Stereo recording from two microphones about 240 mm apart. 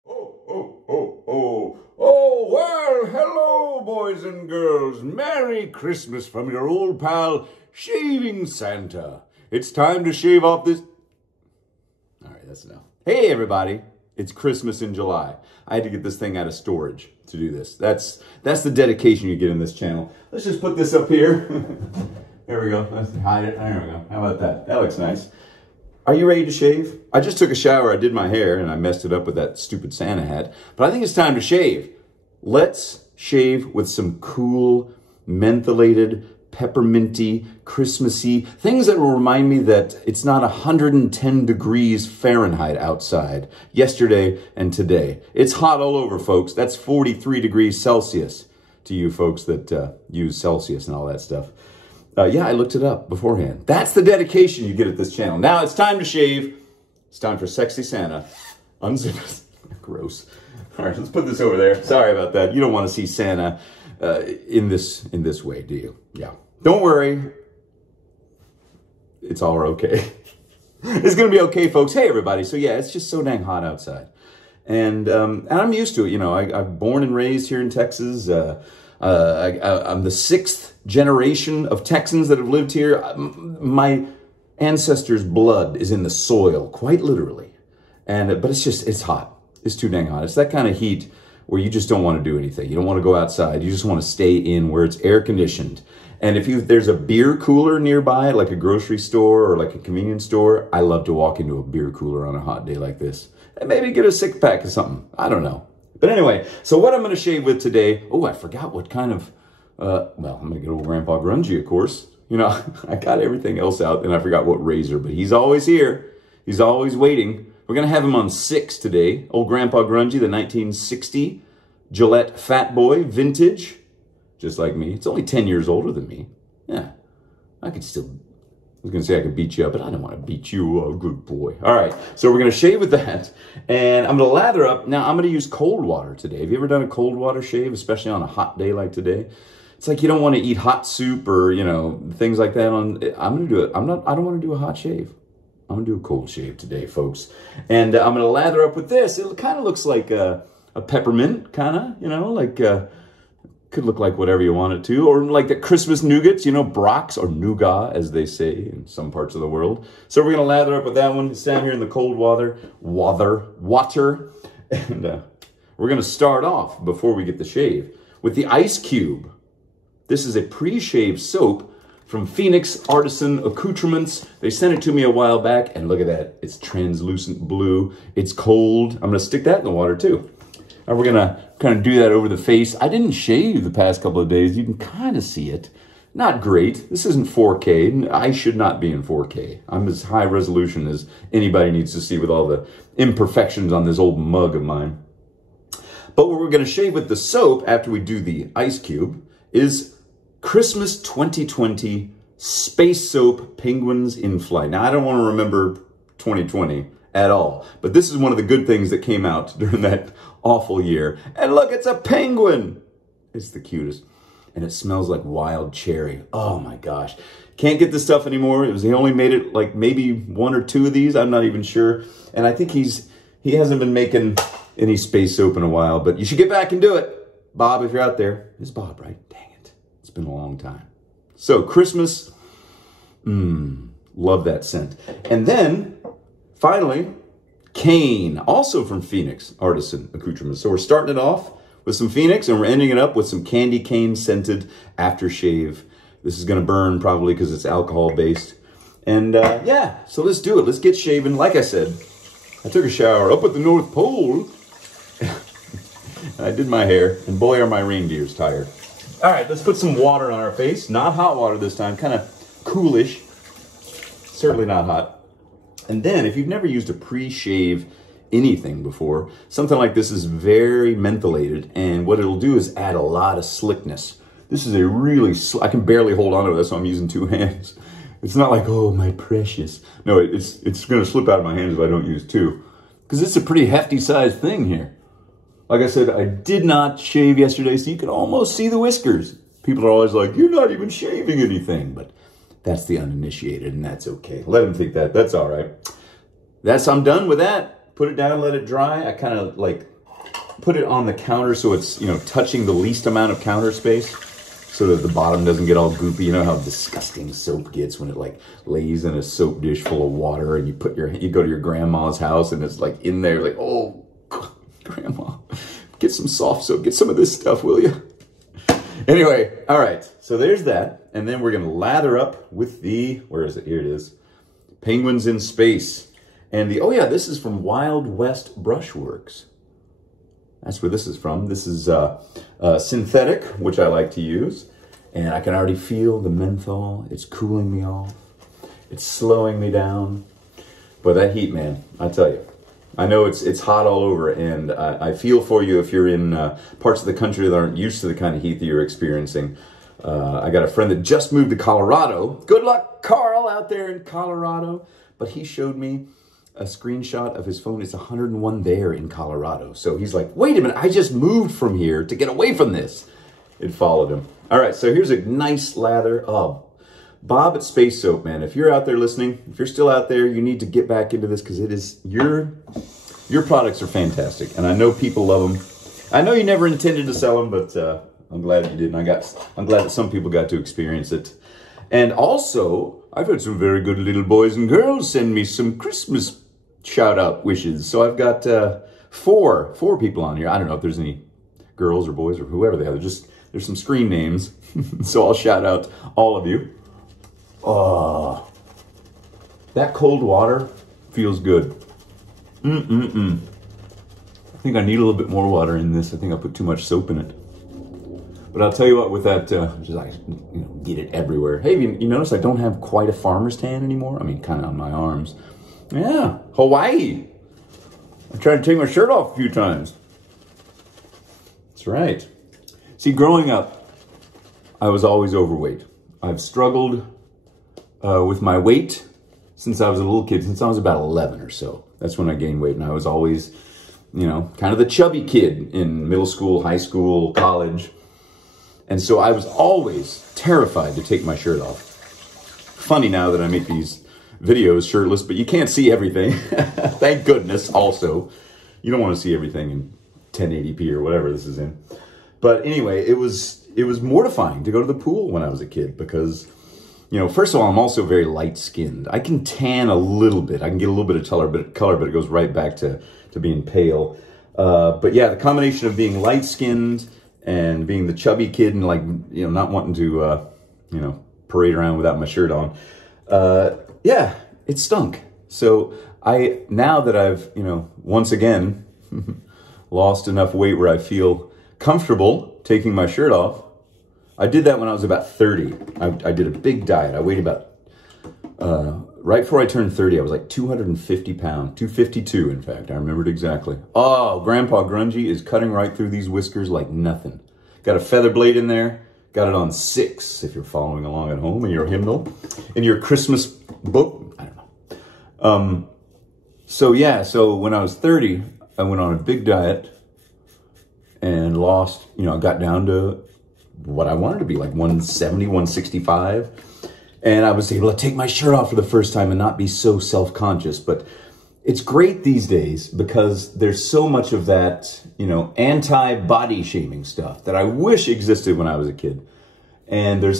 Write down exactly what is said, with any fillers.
Oh, oh, oh, oh, oh, well, hello, boys and girls. Merry Christmas from your old pal, Shaving Santa. It's time to shave off this... All right, that's enough. Hey, everybody. It's Christmas in July. I had to get this thing out of storage to do this. That's that's the dedication you get in this channel. Let's just put this up here. There we go. Let's hide it. There we go. How about that? That looks nice. Are you ready to shave? I just took a shower. I did my hair, and I messed it up with that stupid Santa hat. But I think it's time to shave. Let's shave with some cool, mentholated, pepperminty, Christmassy, things that will remind me that it's not one hundred ten degrees Fahrenheit outside yesterday and today. It's hot all over, folks. That's forty-three degrees Celsius to you folks that uh, use Celsius and all that stuff. Uh, yeah, I looked it up beforehand. That's the dedication you get at this channel. Now it's time to shave. It's time for Sexy Santa. Unzip it. Gross. All right, let's put this over there. Sorry about that. You don't want to see Santa uh, in this in this way, do you? Yeah. Don't worry. It's all okay. It's going to be okay, folks. Hey, everybody. So, yeah, it's just so dang hot outside. And um, and I'm used to it. You know, I, I'm born and raised here in Texas. Uh, uh, I, I'm the sixth generation of Texans that have lived here. My ancestors' blood is in the soil, quite literally. And but it's just, it's hot. It's too dang hot. It's that kind of heat where you just don't want to do anything. You don't want to go outside. You just want to stay in where it's air conditioned. And if you there's a beer cooler nearby, like a grocery store or like a convenience store, I love to walk into a beer cooler on a hot day like this. And maybe get a six pack of something. I don't know. But anyway, so what I'm going to shave with today, oh, I forgot what kind of, uh, well, I'm going to get old Grandpa Grungy, of course. You know, I got everything else out and I forgot what razor, but he's always here. He's always waiting. We're going to have him on six today. Old Grandpa Grungy, the nineteen sixty Gillette Fat Boy Vintage. Just like me. It's only ten years older than me. Yeah. I could still, I was going to say I could beat you up, but I don't want to beat you. Oh, good boy. All right. So we're going to shave with that. And I'm going to lather up. Now, I'm going to use cold water today. Have you ever done a cold water shave, especially on a hot day like today? It's like you don't want to eat hot soup or, you know, things like that. On. I'm going to do it. I'm not, I don't want to do a hot shave. I'm going to do a cold shave today, folks. And uh, I'm going to lather up with this. It kind of looks like a, a peppermint, kind of, you know, like... Uh, could look like whatever you want it to, or like the Christmas nougats, you know, Brock's or nougat, as they say in some parts of the world. So we're going to lather up with that one. It's down here in the cold water, water, water. And uh, we're going to start off, before we get the shave, with the Ice Cube. This is a pre-shave soap from Phoenix Artisan Accoutrements. They sent it to me a while back, and look at that. It's translucent blue. It's cold. I'm going to stick that in the water, too. And we're going to kind of do that over the face. I didn't shave the past couple of days. You can kind of see it. Not great. This isn't four K. I should not be in four K. I'm as high resolution as anybody needs to see with all the imperfections on this old mug of mine. But what we're going to shave with the soap after we do the Ice Cube is Christmas twenty twenty Space Soap Penguins in Flight. Now, I don't want to remember twenty twenty at all. But this is one of the good things that came out during that awful year. And look, it's a penguin. It's the cutest. And it smells like wild cherry. Oh my gosh. Can't get this stuff anymore. It was, he only made it like maybe one or two of these. I'm not even sure. And I think he's, he hasn't been making any space soap in a while, but you should get back and do it. Bob, if you're out there. It's Bob, right? Dang it. It's been a long time. So Christmas, mmm, love that scent. And then finally, Cane, also from Phoenix Artisan Accoutrements. So we're starting it off with some Phoenix, and we're ending it up with some candy cane scented aftershave. This is going to burn probably because it's alcohol based. And uh, yeah, so let's do it. Let's get shaving. Like I said, I took a shower up at the North Pole. I did my hair, and boy, are my reindeers tired. All right, let's put some water on our face. Not hot water this time, kind of coolish. Certainly not hot. And then if you've never used a pre-shave anything before, something like this is very mentholated, and what it'll do is add a lot of slickness. This is a really, sl I can barely hold on to this, so I'm using two hands. It's not like, oh, my precious. No, it's, it's gonna slip out of my hands if I don't use two, because it's a pretty hefty sized thing here. Like I said, I did not shave yesterday, so you can almost see the whiskers. People are always like, you're not even shaving anything, but that's the uninitiated, and that's okay. Let them think that, that's all right. That's, I'm done with that. Put it down, let it dry. I kind of like put it on the counter so it's, you know, touching the least amount of counter space so that the bottom doesn't get all goopy. You know how disgusting soap gets when it like lays in a soap dish full of water, and you put your, you go to your grandma's house and it's like in there like, oh, grandma, get some soft soap, get some of this stuff, will you? Anyway, all right, so there's that. And then we're gonna lather up with the, where is it? Here it is. Penguins in Space. And the, oh yeah, this is from Wild West Brushworks. That's where this is from. This is uh, uh, synthetic, which I like to use. And I can already feel the menthol. It's cooling me off. It's slowing me down. But that heat, man, I tell you. I know it's it's hot all over, and I, I feel for you if you're in uh, parts of the country that aren't used to the kind of heat that you're experiencing. Uh, I got a friend that just moved to Colorado. Good luck, Carl, out there in Colorado. But he showed me a screenshot of his phone. It's one hundred and one there in Colorado. So he's like, wait a minute, I just moved from here to get away from this. It followed him. All right, so here's a nice lather. Oh, Bob at Space Soap, man. If you're out there listening, if you're still out there, you need to get back into this, because it is, your, your products are fantastic. And I know people love them. I know you never intended to sell them, but uh, I'm glad you did. And I got, I'm glad that some people got to experience it. And also, I've had some very good little boys and girls send me some Christmas shout out wishes. So I've got uh, four, four people on here. I don't know if there's any girls or boys or whoever they are. They're just, there's some screen names. So I'll shout out all of you. Oh, that cold water feels good. Mm-mm-mm. I think I need a little bit more water in this. I think I put too much soap in it. But I'll tell you what, with that, uh, just like, you know, get it everywhere. Hey, you, you notice I don't have quite a farmer's tan anymore? I mean, kind of on my arms. Yeah, Hawaii. I tried to take my shirt off a few times. That's right. See, growing up, I was always overweight. I've struggled uh, with my weight since I was a little kid, since I was about eleven or so. That's when I gained weight, and I was always, you know, kind of the chubby kid in middle school, high school, college. And so I was always terrified to take my shirt off. Funny now that I make these videos shirtless, but you can't see everything. Thank goodness. Also, you don't want to see everything in ten eighty p or whatever this is in. But anyway, it was it was mortifying to go to the pool when I was a kid, because, you know, first of all, I'm also very light-skinned. I can tan a little bit. I can get a little bit of color, but color, but it goes right back to to being pale. Uh, but yeah, the combination of being light-skinned and being the chubby kid and, like, you know, not wanting to, uh, you know, parade around without my shirt on. Uh, yeah, it stunk. So I, now that I've, you know, once again lost enough weight where I feel comfortable taking my shirt off. I did that when I was about thirty. I, I did a big diet. I weighed about, uh, right before I turned thirty, I was like two hundred fifty pounds, two fifty-two in fact, I remembered exactly. Oh, Grandpa Grungy is cutting right through these whiskers like nothing. Got a feather blade in there. Got it on six, if you're following along at home in your hymnal, in your Christmas book. I don't know. Um, so yeah, so when I was thirty, I went on a big diet and lost, you know, I got down to what I wanted to be, like one seventy, one sixty-five. And I was able to take my shirt off for the first time and not be so self-conscious. But it's great these days because there's so much of that, you know, anti-body shaming stuff that I wish existed when I was a kid. And there's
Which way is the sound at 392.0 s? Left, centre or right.
Centre.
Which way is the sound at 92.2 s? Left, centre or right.
Centre.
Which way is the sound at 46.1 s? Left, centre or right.
Centre.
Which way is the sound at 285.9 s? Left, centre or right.
Centre.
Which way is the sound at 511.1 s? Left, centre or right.
Centre.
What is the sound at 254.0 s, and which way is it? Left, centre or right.
Speech, centre.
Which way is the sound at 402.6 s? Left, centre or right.
Centre.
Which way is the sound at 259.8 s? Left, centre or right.
Centre.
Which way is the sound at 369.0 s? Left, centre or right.
Centre.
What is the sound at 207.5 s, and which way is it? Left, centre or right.
Speech, centre.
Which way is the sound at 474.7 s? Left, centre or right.
Centre.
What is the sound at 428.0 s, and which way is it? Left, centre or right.
Speech, centre.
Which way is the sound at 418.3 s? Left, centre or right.
Centre.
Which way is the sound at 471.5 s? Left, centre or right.
Centre.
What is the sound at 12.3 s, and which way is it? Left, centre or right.
A man's voice, centre.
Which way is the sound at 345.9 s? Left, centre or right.
Centre.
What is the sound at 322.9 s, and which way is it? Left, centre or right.
Speech, centre.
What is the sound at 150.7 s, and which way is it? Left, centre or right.
Speech, centre.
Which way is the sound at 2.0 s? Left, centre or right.
Centre.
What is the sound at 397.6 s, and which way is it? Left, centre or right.
Speech, centre.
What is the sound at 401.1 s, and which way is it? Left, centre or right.
Speech, centre.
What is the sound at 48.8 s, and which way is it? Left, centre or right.
Speech, centre.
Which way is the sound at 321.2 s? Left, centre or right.
Centre.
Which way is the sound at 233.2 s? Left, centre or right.
Centre.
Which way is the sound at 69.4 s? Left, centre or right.
Centre.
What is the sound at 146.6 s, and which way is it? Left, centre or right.
Speech, centre.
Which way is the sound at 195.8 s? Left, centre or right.
Centre.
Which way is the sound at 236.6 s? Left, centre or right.
Centre.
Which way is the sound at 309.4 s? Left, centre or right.
Centre.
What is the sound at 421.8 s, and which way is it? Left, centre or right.
Speech, centre.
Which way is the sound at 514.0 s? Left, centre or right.
Centre.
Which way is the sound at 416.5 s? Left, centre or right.
Centre.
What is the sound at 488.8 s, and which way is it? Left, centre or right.
A man's voice, centre.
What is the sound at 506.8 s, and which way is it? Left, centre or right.
Speech, centre.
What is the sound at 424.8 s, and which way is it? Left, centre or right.
Speech, centre.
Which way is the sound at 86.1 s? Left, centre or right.
Centre.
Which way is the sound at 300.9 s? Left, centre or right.
Centre.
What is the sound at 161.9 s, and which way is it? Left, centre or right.
Speech, centre.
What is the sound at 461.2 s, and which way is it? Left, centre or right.
Speech, centre.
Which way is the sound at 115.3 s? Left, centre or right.
Centre.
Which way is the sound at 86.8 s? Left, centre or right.
Centre.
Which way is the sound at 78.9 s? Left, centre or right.
Centre.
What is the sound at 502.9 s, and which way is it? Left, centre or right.
Speech, centre.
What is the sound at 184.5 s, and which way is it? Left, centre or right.
Speech, centre.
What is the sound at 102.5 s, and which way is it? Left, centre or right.
Speech, centre.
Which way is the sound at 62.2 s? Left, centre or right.
Centre.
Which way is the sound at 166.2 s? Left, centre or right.
Centre.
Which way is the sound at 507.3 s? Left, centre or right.
Centre.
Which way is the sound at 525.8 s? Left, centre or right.
Centre.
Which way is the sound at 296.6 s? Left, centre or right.
Centre.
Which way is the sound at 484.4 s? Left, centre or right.
Centre.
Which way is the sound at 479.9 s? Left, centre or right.
Centre.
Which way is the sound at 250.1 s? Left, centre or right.
Centre.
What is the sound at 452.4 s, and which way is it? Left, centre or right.
Speech, centre.